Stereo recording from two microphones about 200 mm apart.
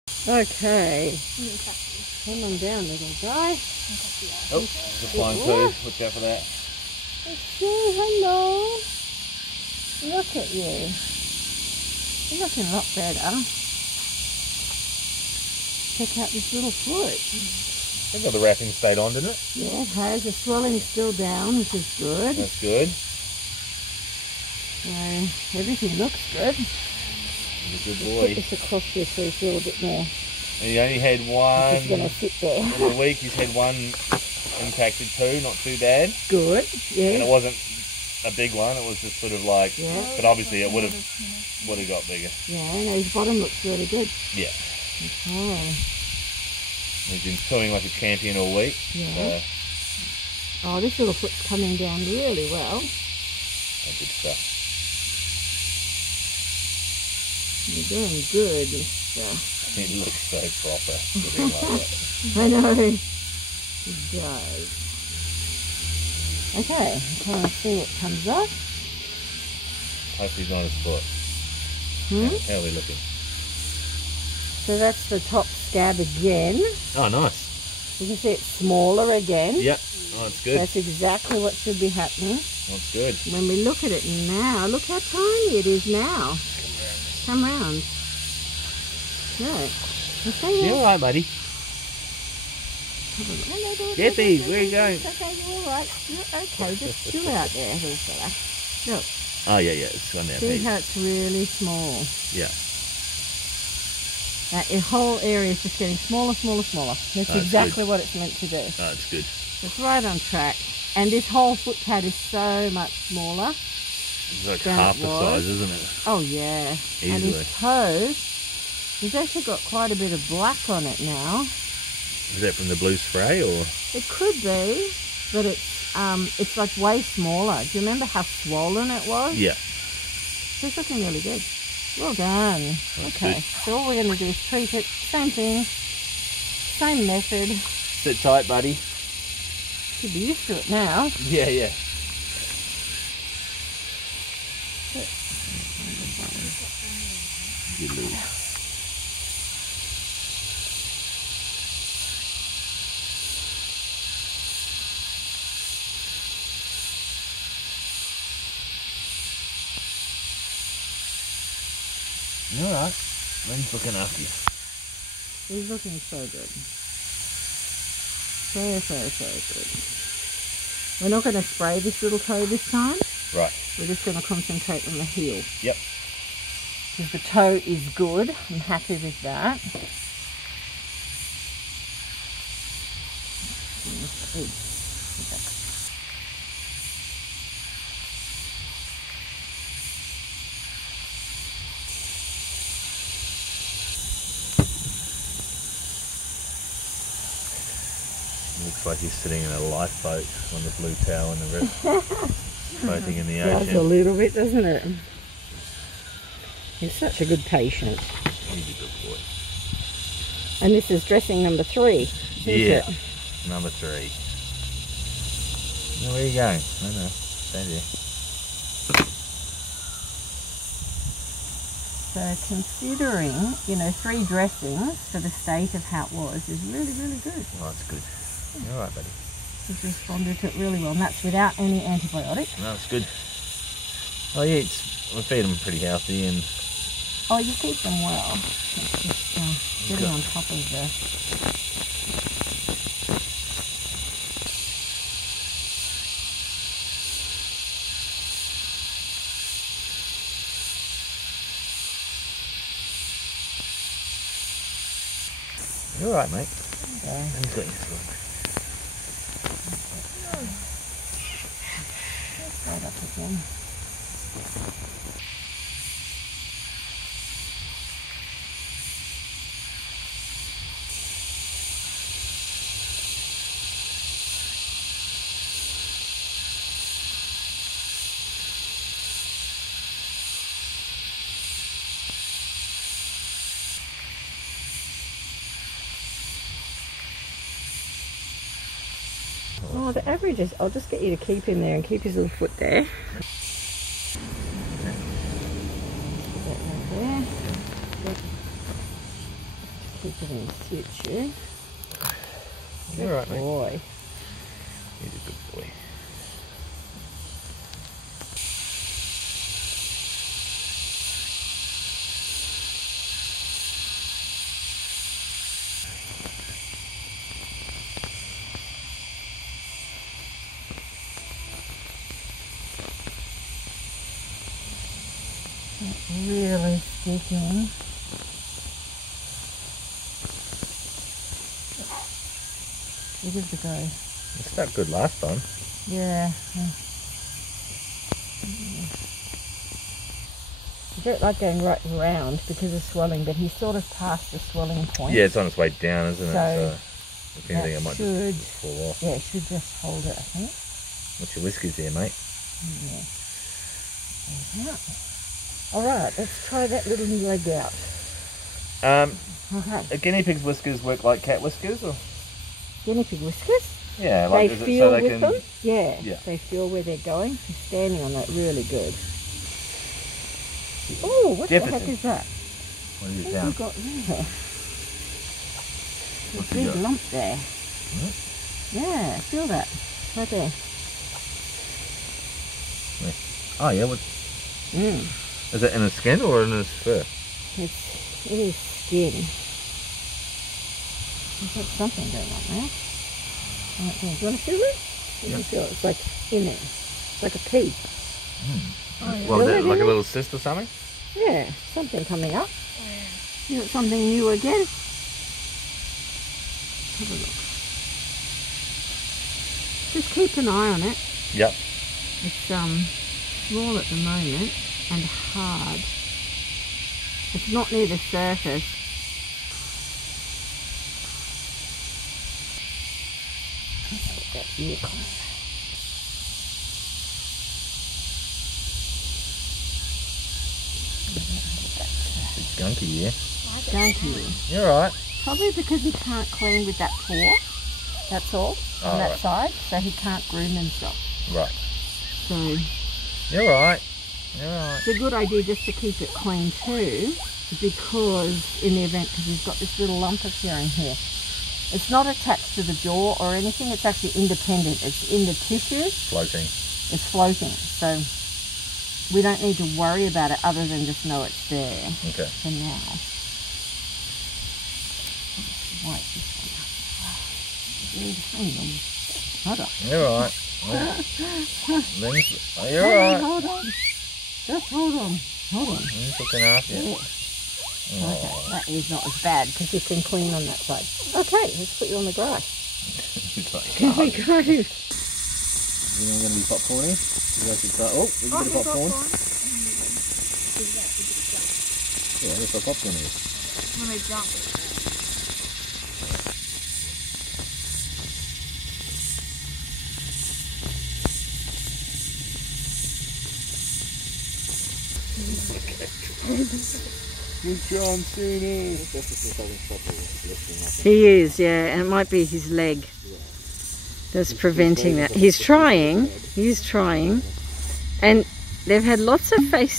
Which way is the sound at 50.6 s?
25° right (ahead or behind).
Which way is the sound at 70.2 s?
40° left (ahead or behind).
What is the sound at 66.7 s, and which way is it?
Speech, 25° right (ahead or behind).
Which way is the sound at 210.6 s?
45° right (ahead or behind).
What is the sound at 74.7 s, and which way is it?
Speech, 30° right (ahead or behind).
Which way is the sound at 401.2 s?
40° right (ahead or behind).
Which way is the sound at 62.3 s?
25° right (ahead or behind).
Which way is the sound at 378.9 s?
Centre (ahead or behind).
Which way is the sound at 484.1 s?
55° right (ahead or behind).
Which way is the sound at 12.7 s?
20° right (ahead or behind).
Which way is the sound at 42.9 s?
30° right (ahead or behind).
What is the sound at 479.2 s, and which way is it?
Speech, 15° right (ahead or behind).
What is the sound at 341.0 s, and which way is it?
Speech, 35° right (ahead or behind).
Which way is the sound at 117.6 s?
20° right (ahead or behind).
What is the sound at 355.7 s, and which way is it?
Speech, 20° right (ahead or behind).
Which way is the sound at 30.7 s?
40° left (ahead or behind).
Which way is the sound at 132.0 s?
20° right (ahead or behind).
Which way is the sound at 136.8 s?
20° right (ahead or behind).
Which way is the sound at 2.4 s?
40° right (ahead or behind).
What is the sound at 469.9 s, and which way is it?
Speech, 5° left (ahead or behind).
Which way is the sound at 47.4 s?
40° left (ahead or behind).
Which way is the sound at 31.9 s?
25° right (ahead or behind).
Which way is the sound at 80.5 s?
30° right (ahead or behind).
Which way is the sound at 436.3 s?
10° left (ahead or behind).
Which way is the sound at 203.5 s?
40° right (ahead or behind).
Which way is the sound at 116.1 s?
25° right (ahead or behind).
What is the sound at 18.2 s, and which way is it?
Speech, 35° left (ahead or behind).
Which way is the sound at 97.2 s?
20° right (ahead or behind).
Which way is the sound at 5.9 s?
35° left (ahead or behind).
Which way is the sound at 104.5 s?
20° right (ahead or behind).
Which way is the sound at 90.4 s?
30° right (ahead or behind).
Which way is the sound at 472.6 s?
5° left (ahead or behind).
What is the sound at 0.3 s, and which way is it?
Speech, 55° right (ahead or behind).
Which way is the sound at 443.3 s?
5° left (ahead or behind).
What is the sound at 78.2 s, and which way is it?
Speech, 25° right (ahead or behind).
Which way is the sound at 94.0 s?
40° right (ahead or behind).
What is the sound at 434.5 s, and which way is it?
Speech, 5° left (ahead or behind).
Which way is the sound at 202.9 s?
5° left (ahead or behind).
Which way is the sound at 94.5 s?
45° right (ahead or behind).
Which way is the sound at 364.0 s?
15° left (ahead or behind).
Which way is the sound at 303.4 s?
35° right (ahead or behind).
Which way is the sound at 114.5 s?
50° right (ahead or behind).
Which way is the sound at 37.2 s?
45° left (ahead or behind).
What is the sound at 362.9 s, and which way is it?
Speech, 20° right (ahead or behind).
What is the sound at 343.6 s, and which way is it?
Snake, 15° right (ahead or behind).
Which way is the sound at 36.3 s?
35° right (ahead or behind).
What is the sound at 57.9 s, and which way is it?
Speech, 25° right (ahead or behind).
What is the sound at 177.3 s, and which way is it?
Speech, 30° right (ahead or behind).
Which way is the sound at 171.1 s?
15° right (ahead or behind).